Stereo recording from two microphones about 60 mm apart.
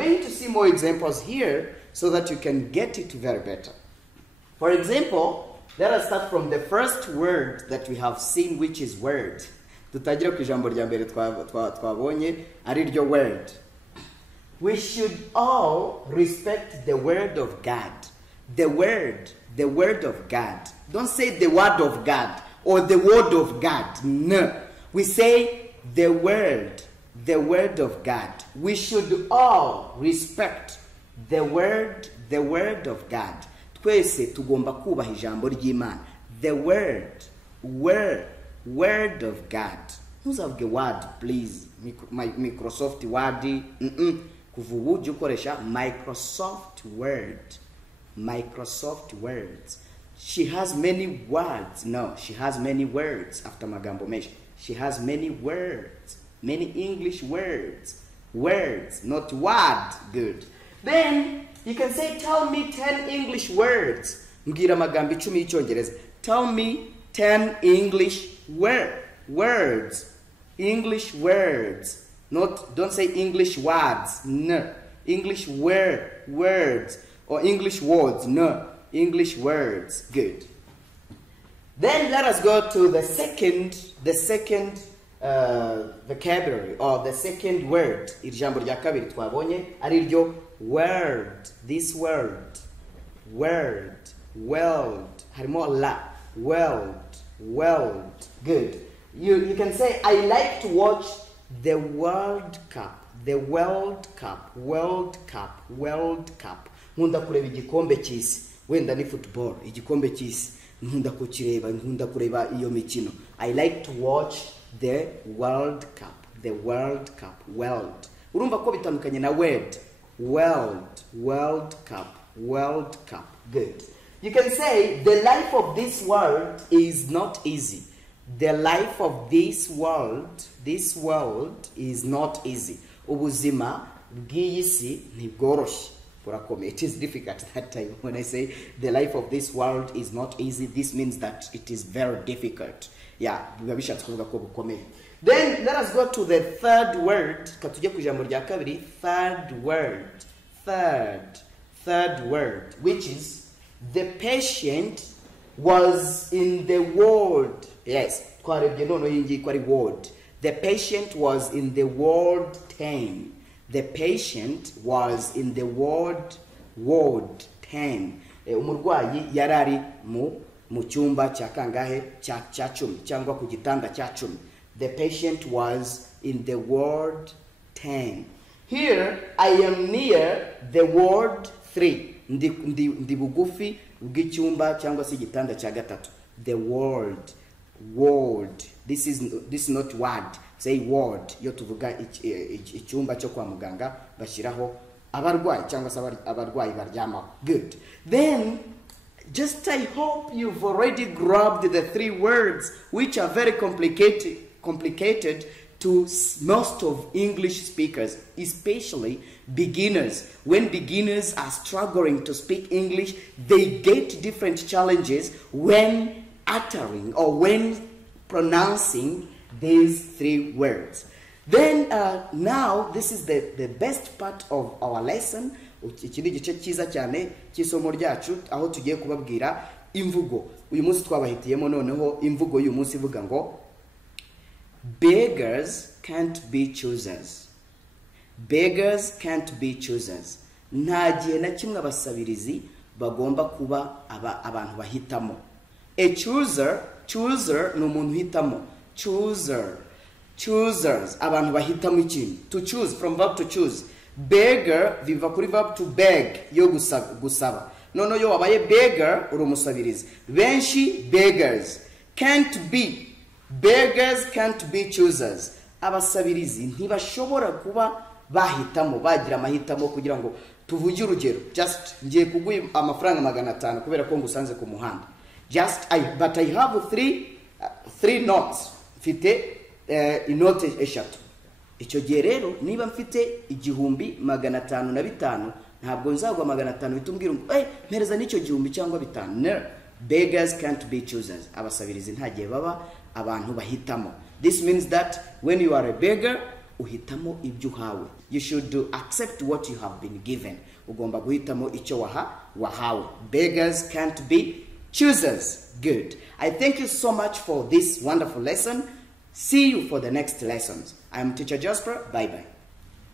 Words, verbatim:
I'm going to see more examples here so that you can get it very better. For example, let us start from the first word that we have seen, which is word. Tutagire ku ijambo rya mbere twabonye ari ryo word. We should all respect the word of God. The word, the word of God. Don't say the word of God or the word of God. No. We say the word, the word of God. We should all respect the word, the word of God. Twese tugomba kubaha ijambo ry'Imana. The word, word, word of God. Ntuzavuge word, please. Microsoft Word. Mm-mm. Kuvubu jukoresha Microsoft Word. Microsoft words. She has many words. No, she has many words after magambo mesh. She has many words. Many English words. Words, not word. Good. Then you can say, tell me ten English words. Mbwira magambo icumi y'icyongereza. Tell me ten English word words. English words. Not, don't say English words. No. English word words. Or English words. No. English words. Good. Then let us go to the second, the second uh, vocabulary, or the second word. Ijambo rya kabiri twabonye ari ryo word. This word. Word. World. Harimo la. World. World. Good. You, you can say, I like to watch the World Cup. The World Cup. World Cup. World Cup. Nkunda kureba igikombe cy'isi. Wenda ni football. Igikombe cy'isi. Nkunda kukireba. Nkunda kureba iyo mikino. I like to watch the World Cup. The World Cup. World. Urumva ko bitandukanye na word. World. World Cup. World Cup. Good. You can say, the life of this world is not easy. The life of this world, this world is not easy. Ubuzima bw'iyi si ntibworoshye. It is difficult at that time. When I say the life of this world is not easy, this means that it is very difficult. Yeah. Then let us go to the third word. Third word. Third. Third word. Which is, the patient was in the ward. Yes. The patient was in the ward tent. The patient was in the ward ward ten. Umurwayi yarari mu mu cyumba cya kangahe cya cya cumi cyangwa ku gitanda cya cumi. The patient was in the ward ten. Here I am near the ward three. Ndi ndi, ndi bugufi bw'icyumba cyangwa se igitanda cya gatatu. The ward ward. This is this is not ward. Say ward. Yo tuvuga icyumba cyo kwa muganga bashiraho abarwayi cyangwa se abarwayi baryama. Good. Then just I hope you've already grabbed the three words which are very complicated complicated to most of English speakers, especially beginners. When beginners are struggling to speak English, they get different challenges when uttering or when pronouncing these three words. Then uh, now this is the, the best part of our lesson. Ikindi gice cyiza cyane cy'isomo ryacu aho tugiye kubabwira imvugo. Uyu munsi twabahitiyemo noneho imvugo uyu munsi ivuga ngo beggars can't be choosers. Beggars can't be choosers. Nta gihe na kimwe abasabirizi bagomba kuba aba abantu bahitamo. A chooser, chooser no umuntu hitamo. Chooser, choosers abantu bahitamo ikintu. To choose, from verb to choose. Beggar viva kuri verb to beg yo gusaba gusaba. Nono yo wabaye beggar uri umusabirizi. Benshi beggars. Can't be. Beggars can't be choosers. Abasabirizi ntibashobora kuba bahitamo bagira amahitamo kugira ngo tuvuge urugero. Just ngiye kuguha amafaranga magana atanu kubera ko ngusanze ku muhanda. Just I but I have three uh, three notes. Mfite uh, inote eshatu. Icyo gihe rero niba mfite igihumbi magana atanu na bitanu ntabwo nzagwa magana atanu bitumbwira ngo eh mpereza n'icyo gihumbi cyangwa bitanu. No. Beggars can't be choosers. Abasabirizi nta gihe baba abantu bahitamo. This means that when you are a beggar uhitamo ibyo uhawe. You should do accept what you have been given. Ugomba guhitamo icyo waha wahawe. Beggars can't be choosers. Good. I thank you so much for this wonderful lesson. See you for the next lessons. I am Teacher Jasper. Bye bye.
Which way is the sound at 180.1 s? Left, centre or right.
Centre.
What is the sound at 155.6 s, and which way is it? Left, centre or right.
A man's voice, centre.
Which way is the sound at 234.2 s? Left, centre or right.
Centre.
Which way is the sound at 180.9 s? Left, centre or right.
Centre.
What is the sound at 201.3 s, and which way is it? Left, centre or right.
A man's voice, centre.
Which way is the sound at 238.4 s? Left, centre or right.
Centre.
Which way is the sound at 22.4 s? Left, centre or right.
Centre.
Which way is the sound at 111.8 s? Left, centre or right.
Centre.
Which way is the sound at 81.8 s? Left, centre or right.
Centre.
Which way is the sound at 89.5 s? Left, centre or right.
Centre.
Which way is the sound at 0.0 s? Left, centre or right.
Centre.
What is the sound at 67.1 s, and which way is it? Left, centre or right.
A woman's voice, centre.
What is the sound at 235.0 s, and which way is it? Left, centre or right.
Speech, centre.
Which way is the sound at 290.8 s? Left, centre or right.
Centre.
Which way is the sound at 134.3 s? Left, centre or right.
Centre.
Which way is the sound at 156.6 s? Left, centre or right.
Centre.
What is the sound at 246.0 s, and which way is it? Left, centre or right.
A man's voice, centre.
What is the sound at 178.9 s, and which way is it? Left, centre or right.
Speech, centre.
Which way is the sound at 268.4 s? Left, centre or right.
Centre.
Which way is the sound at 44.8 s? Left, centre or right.
Centre.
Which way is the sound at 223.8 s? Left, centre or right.
Centre.